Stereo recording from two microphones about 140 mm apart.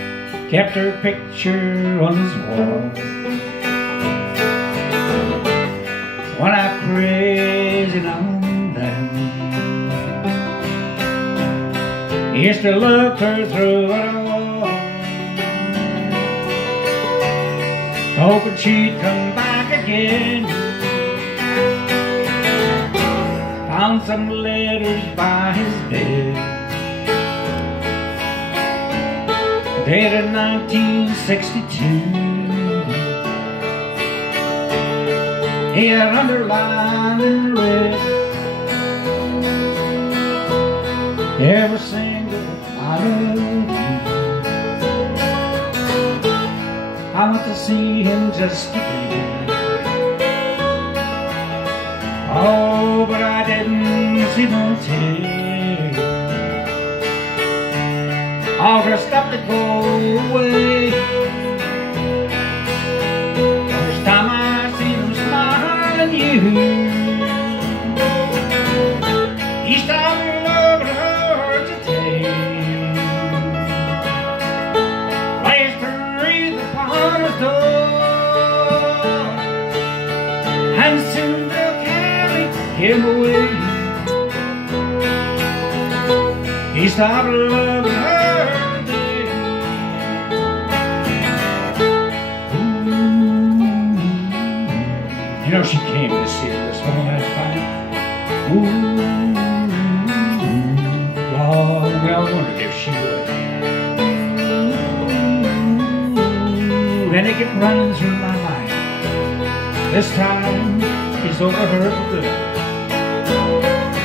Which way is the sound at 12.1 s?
10° left (ahead or behind).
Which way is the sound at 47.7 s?
25° left (ahead or behind).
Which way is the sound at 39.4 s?
30° left (ahead or behind).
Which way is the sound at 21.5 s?
10° left (ahead or behind).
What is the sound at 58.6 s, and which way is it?
Speech, 15° left (ahead or behind).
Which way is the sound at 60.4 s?
10° left (ahead or behind).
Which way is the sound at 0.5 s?
10° left (ahead or behind).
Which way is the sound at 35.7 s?
20° left (ahead or behind).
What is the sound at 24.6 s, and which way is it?
Music, 10° left (ahead or behind).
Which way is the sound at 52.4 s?
10° left (ahead or behind).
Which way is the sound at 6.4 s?
10° left (ahead or behind).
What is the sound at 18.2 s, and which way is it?
Music, 10° left (ahead or behind).